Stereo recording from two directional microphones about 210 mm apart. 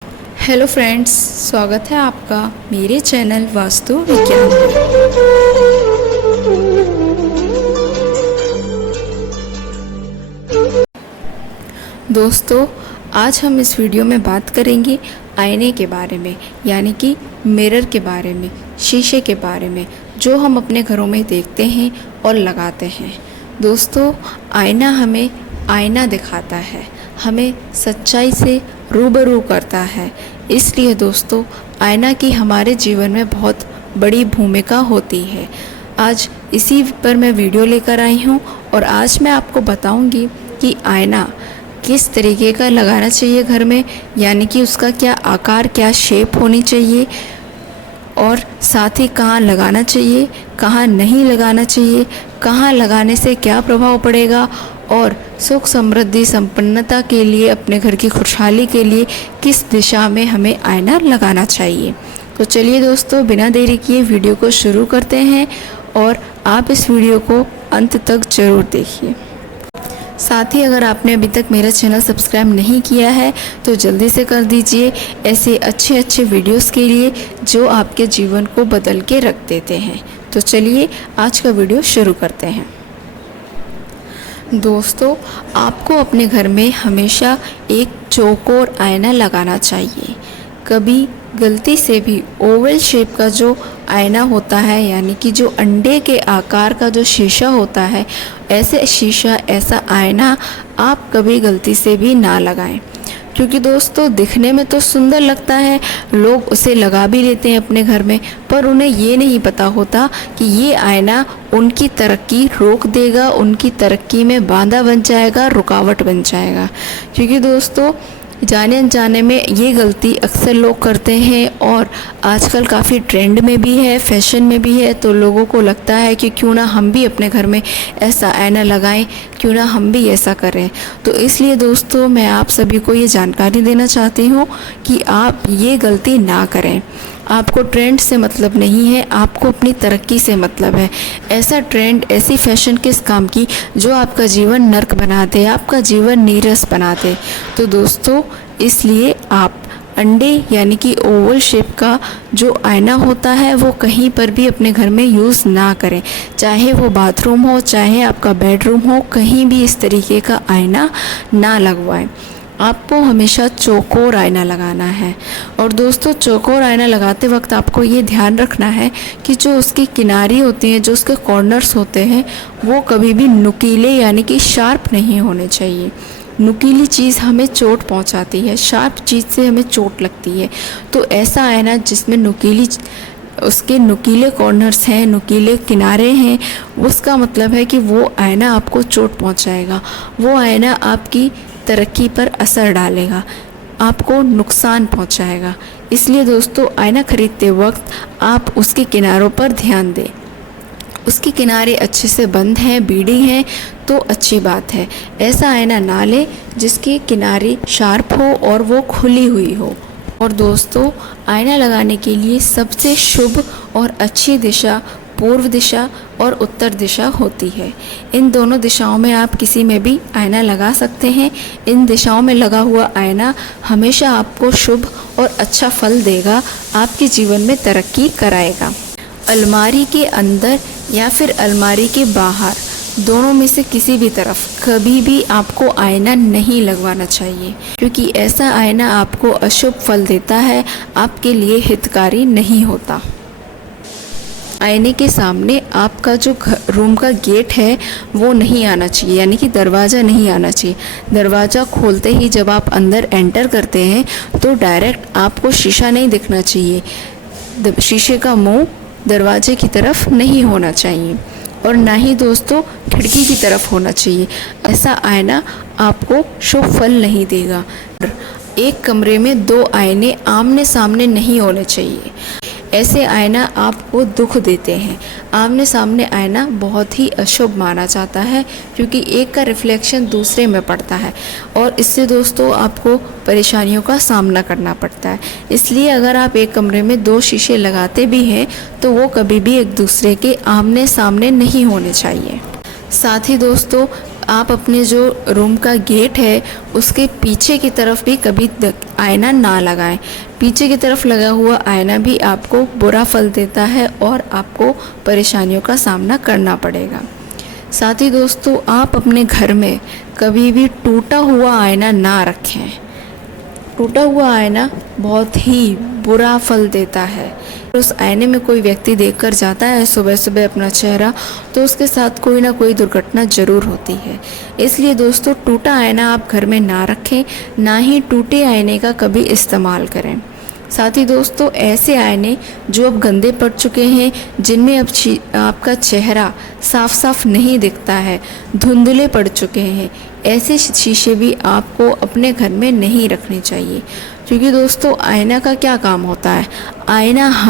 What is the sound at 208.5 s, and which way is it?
A woman's voice, 45° right (ahead or behind).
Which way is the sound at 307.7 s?
45° right (ahead or behind).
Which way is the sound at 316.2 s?
45° right (ahead or behind).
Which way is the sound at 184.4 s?
55° right (ahead or behind).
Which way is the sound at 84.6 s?
45° right (ahead or behind).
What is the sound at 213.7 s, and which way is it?
A woman's voice, 50° right (ahead or behind).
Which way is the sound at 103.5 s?
45° right (ahead or behind).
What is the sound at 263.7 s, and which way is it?
A woman's voice, 55° right (ahead or behind).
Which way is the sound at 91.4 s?
45° right (ahead or behind).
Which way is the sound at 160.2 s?
55° right (ahead or behind).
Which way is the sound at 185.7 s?
55° right (ahead or behind).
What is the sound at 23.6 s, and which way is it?
A woman's voice, 45° right (ahead or behind).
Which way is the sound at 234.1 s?
50° right (ahead or behind).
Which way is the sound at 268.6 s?
50° right (ahead or behind).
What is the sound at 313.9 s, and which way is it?
A woman's voice, 30° right (ahead or behind).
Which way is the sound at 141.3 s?
50° right (ahead or behind).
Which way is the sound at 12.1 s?
50° right (ahead or behind).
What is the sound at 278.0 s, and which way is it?
A woman's voice, 45° right (ahead or behind).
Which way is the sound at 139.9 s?
50° right (ahead or behind).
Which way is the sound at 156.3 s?
55° right (ahead or behind).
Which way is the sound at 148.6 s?
55° right (ahead or behind).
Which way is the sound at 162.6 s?
45° right (ahead or behind).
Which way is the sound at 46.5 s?
50° right (ahead or behind).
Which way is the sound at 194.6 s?
50° right (ahead or behind).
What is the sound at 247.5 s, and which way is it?
Speech, 55° right (ahead or behind).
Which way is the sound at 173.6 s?
50° right (ahead or behind).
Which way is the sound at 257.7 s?
50° right (ahead or behind).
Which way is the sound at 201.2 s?
55° right (ahead or behind).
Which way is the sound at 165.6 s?
50° right (ahead or behind).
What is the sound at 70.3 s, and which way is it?
Speech, 55° right (ahead or behind).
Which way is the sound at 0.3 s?
45° right (ahead or behind).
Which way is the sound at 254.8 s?
50° right (ahead or behind).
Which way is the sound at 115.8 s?
55° right (ahead or behind).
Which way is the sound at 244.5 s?
50° right (ahead or behind).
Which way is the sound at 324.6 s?
45° right (ahead or behind).